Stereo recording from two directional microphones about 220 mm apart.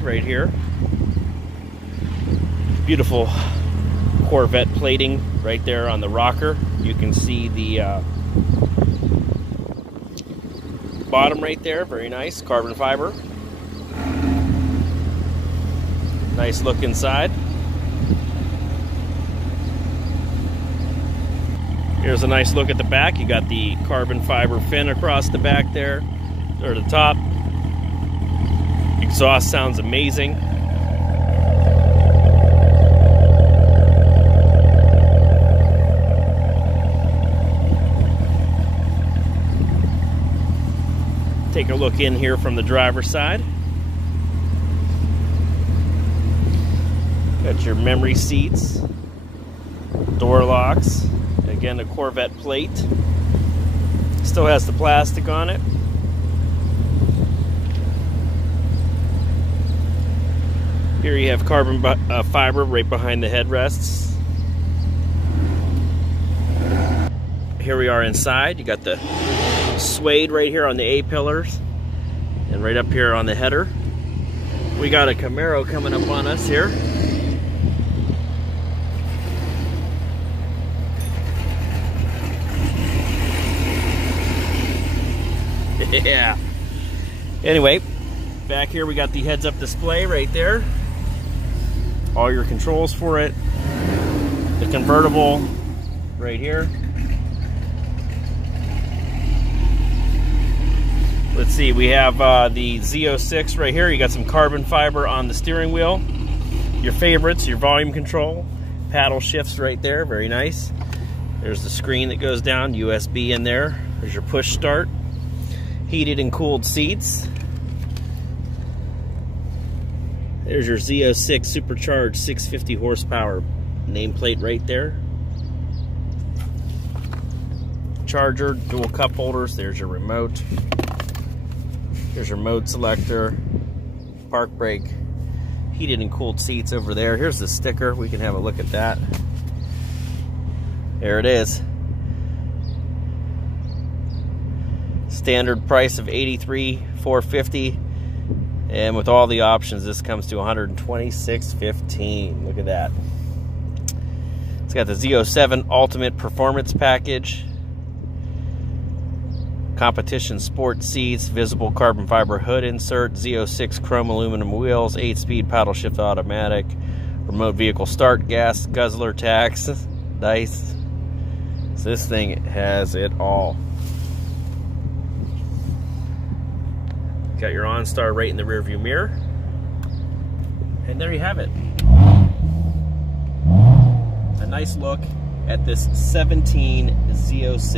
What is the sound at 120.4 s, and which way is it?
Speech, 35° left (ahead or behind).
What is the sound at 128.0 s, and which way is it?
Speech, 10° left (ahead or behind).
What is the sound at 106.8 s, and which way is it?
Speech, 10° left (ahead or behind).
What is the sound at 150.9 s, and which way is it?
Speech, 15° right (ahead or behind).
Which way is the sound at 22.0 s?
5° right (ahead or behind).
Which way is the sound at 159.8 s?
Centre (ahead or behind).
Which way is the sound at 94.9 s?
Centre (ahead or behind).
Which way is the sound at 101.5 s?
Centre (ahead or behind).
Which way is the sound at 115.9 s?
5° left (ahead or behind).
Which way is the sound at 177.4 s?
5° right (ahead or behind).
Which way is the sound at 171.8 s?
5° left (ahead or behind).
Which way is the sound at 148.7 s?
5° left (ahead or behind).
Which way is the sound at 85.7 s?
20° right (ahead or behind).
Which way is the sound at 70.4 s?
10° left (ahead or behind).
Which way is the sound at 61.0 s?
Centre (ahead or behind).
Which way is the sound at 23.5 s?
Centre (ahead or behind).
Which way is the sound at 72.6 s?
Centre (ahead or behind).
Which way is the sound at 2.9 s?
Centre (ahead or behind).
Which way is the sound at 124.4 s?
25° right (ahead or behind).